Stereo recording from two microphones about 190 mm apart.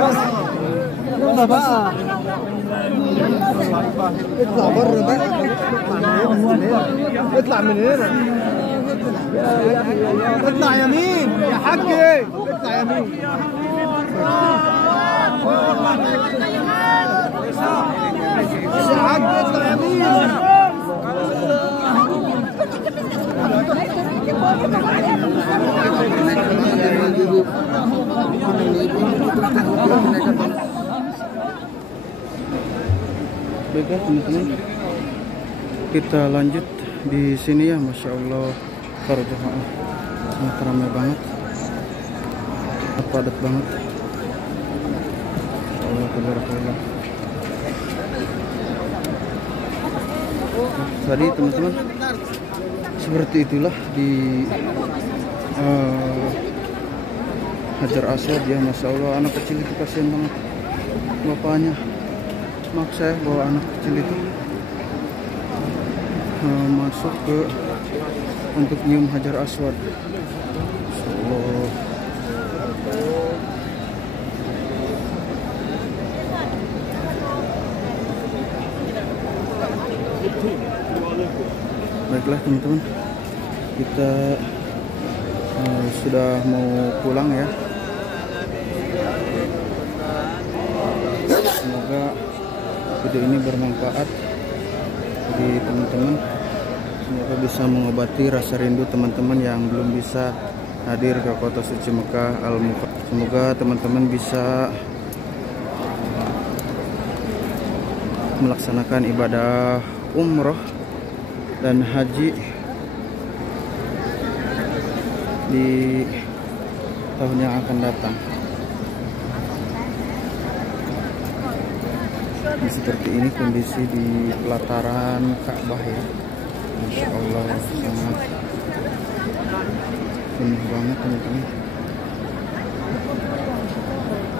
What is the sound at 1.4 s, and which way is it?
Speech, 15° left (ahead or behind).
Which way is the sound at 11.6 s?
5° right (ahead or behind).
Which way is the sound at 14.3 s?
45° right (ahead or behind).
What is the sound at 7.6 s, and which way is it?
Speech, 50° right (ahead or behind).